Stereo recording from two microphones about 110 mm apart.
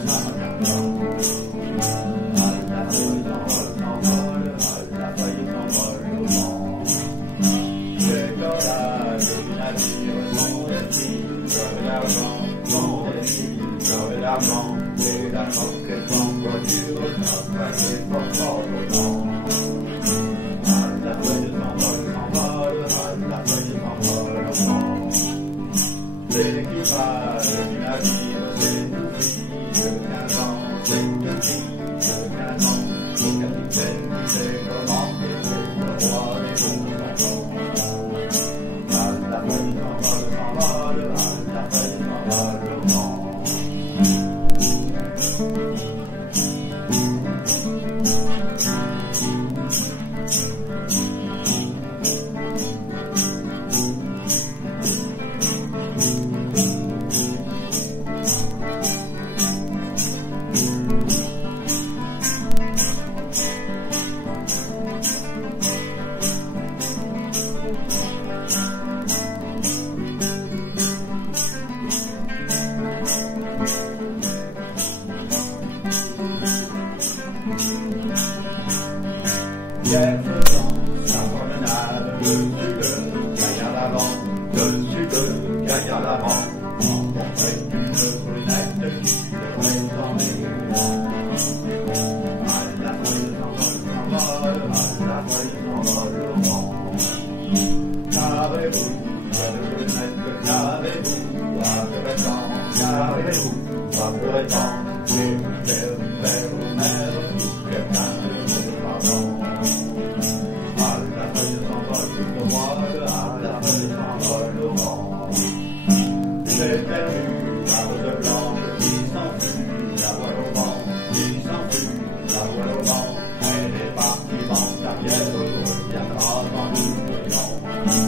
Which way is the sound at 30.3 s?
15° right (ahead or behind).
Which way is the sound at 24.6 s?
15° right (ahead or behind).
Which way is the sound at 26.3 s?
15° right (ahead or behind).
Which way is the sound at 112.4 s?
15° right (ahead or behind).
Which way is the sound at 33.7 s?
15° right (ahead or behind).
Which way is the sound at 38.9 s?
20° left (ahead or behind).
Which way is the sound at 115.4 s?
20° right (ahead or behind).